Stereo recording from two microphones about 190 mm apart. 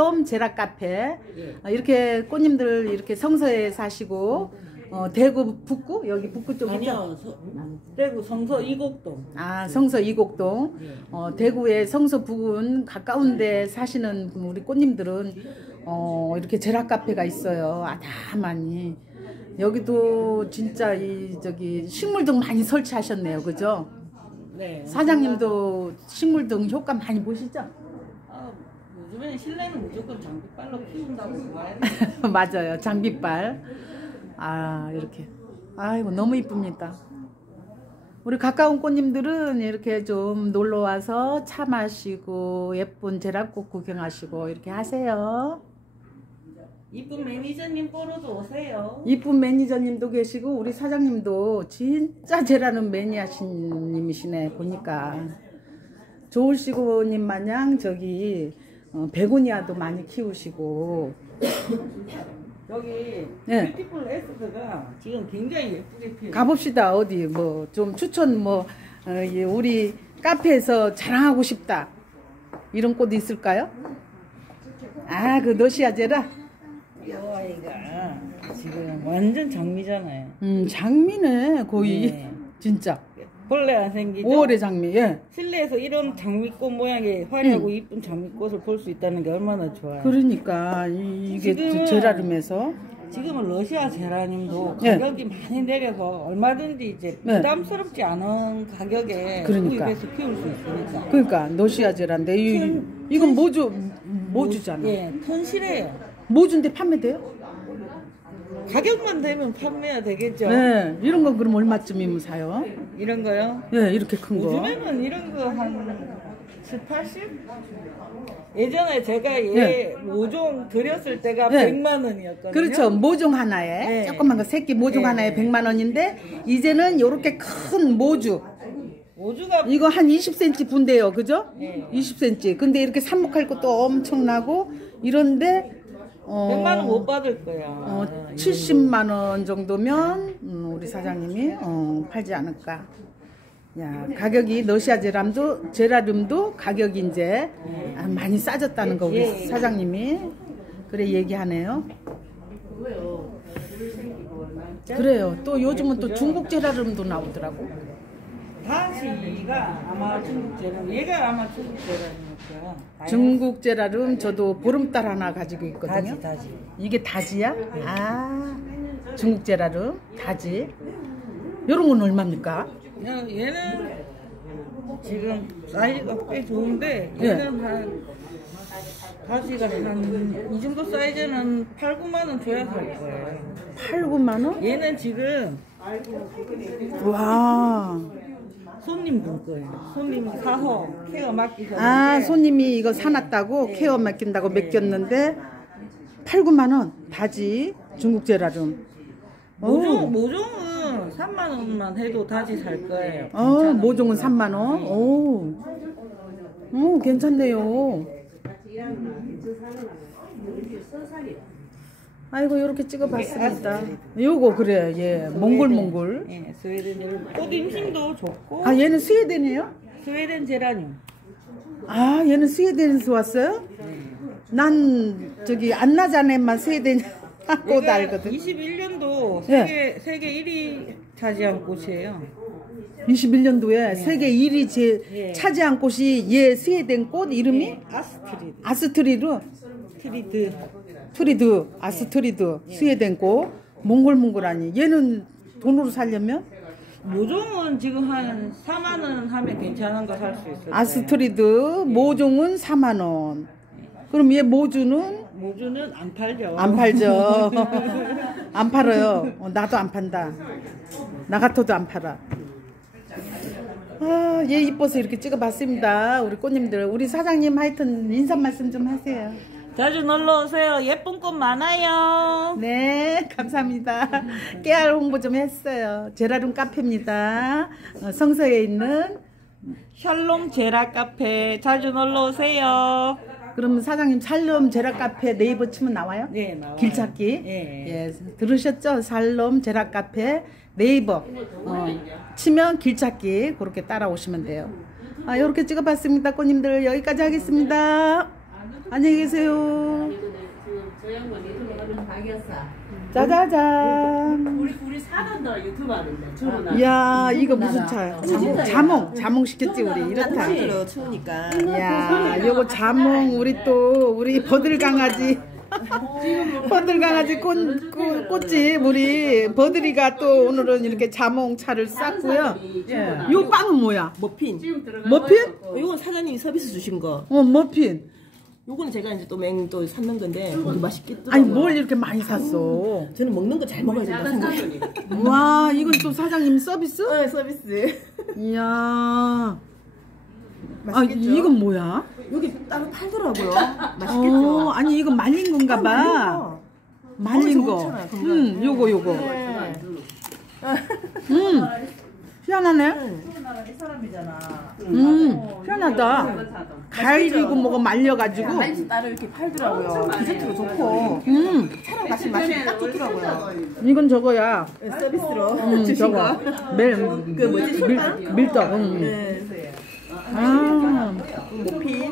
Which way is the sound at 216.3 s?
50° right (ahead or behind).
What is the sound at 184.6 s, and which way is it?
A man's voice, 65° right (ahead or behind).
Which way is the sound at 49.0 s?
10° right (ahead or behind).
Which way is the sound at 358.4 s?
20° left (ahead or behind).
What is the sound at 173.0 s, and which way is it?
A man's voice, 60° right (ahead or behind).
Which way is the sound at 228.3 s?
55° right (ahead or behind).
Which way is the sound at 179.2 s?
65° right (ahead or behind).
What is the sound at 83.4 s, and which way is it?
Speech, 45° right (ahead or behind).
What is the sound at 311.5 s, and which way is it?
A woman's voice, centre (ahead or behind).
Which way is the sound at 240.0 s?
35° right (ahead or behind).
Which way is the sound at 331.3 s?
Centre (ahead or behind).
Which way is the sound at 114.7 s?
45° right (ahead or behind).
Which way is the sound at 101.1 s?
Centre (ahead or behind).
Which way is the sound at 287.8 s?
Centre (ahead or behind).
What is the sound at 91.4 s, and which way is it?
Speech, 50° right (ahead or behind).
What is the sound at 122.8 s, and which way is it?
A woman's voice, centre (ahead or behind).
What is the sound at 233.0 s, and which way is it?
A woman's voice, 10° right (ahead or behind).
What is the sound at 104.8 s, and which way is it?
A man's voice, 55° right (ahead or behind).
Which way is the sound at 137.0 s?
30° right (ahead or behind).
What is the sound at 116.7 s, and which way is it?
A woman's voice, 45° right (ahead or behind).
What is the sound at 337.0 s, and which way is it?
Speech, 20° left (ahead or behind).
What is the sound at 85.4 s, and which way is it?
Speech, 45° right (ahead or behind).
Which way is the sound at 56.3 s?
10° right (ahead or behind).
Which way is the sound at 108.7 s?
55° right (ahead or behind).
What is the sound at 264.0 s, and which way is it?
A woman's voice, 5° right (ahead or behind).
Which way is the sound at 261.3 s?
5° right (ahead or behind).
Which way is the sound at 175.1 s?
50° right (ahead or behind).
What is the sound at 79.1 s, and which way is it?
Speech, 50° right (ahead or behind).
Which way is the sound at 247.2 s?
45° right (ahead or behind).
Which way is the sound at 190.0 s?
70° right (ahead or behind).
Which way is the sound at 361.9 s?
20° left (ahead or behind).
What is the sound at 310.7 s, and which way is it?
Speech, 30° right (ahead or behind).